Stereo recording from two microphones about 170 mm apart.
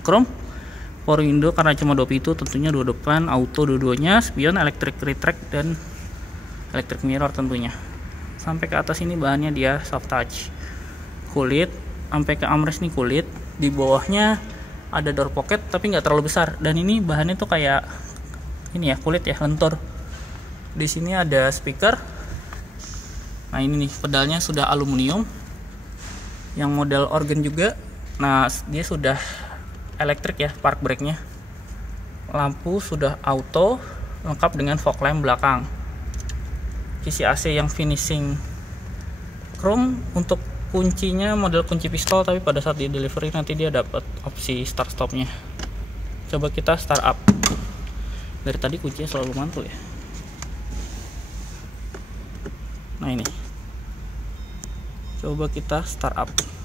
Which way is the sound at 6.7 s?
5° right (ahead or behind).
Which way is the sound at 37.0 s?
Centre (ahead or behind).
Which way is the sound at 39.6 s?
5° right (ahead or behind).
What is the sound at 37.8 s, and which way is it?
Speech, 5° right (ahead or behind).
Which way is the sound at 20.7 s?
15° right (ahead or behind).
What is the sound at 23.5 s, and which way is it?
Speech, 10° right (ahead or behind).